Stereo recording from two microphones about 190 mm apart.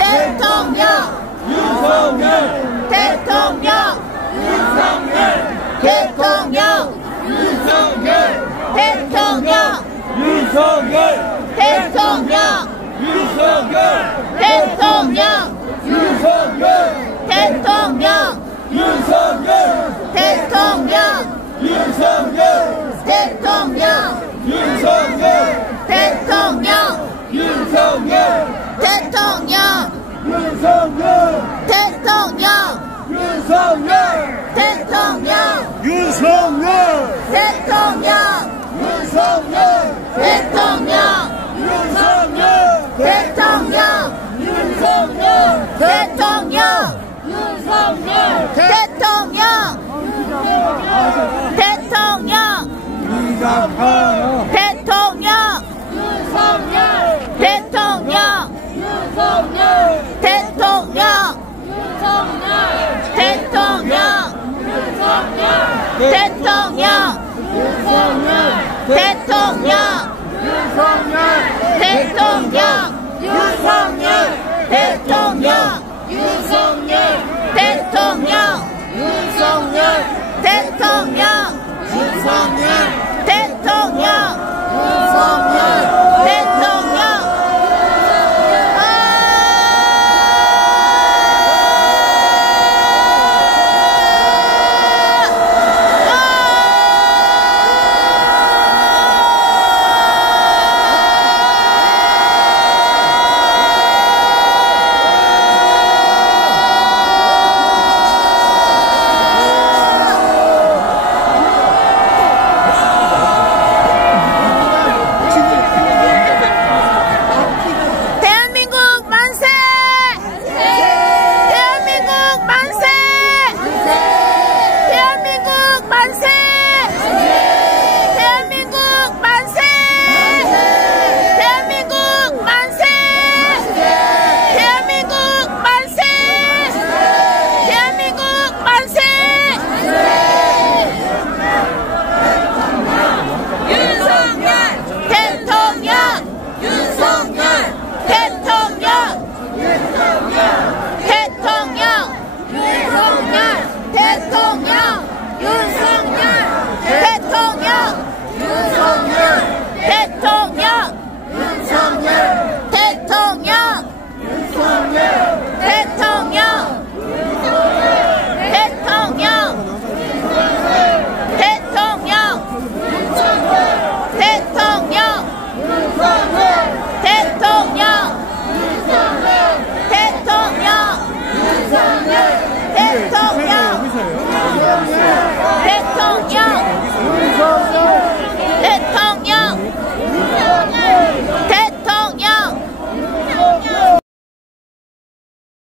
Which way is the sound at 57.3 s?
10° right (ahead or behind).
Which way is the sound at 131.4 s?
5° right (ahead or behind).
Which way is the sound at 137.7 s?
Centre (ahead or behind).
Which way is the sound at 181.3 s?
50° left (ahead or behind).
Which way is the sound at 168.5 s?
10° right (ahead or behind).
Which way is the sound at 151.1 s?
Centre (ahead or behind).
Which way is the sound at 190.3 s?
65° right (ahead or behind).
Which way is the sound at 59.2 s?
25° left (ahead or behind).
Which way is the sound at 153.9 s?
20° left (ahead or behind).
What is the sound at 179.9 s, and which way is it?
Music, 10° left (ahead or behind).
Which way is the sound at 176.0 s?
65° right (ahead or behind).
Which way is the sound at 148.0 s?
Centre (ahead or behind).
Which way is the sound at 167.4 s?
55° right (ahead or behind).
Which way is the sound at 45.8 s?
10° right (ahead or behind).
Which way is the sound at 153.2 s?
5° left (ahead or behind).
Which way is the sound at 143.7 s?
60° left (ahead or behind).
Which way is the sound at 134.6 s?
5° right (ahead or behind).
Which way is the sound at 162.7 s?
20° right (ahead or behind).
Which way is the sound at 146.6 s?
60° left (ahead or behind).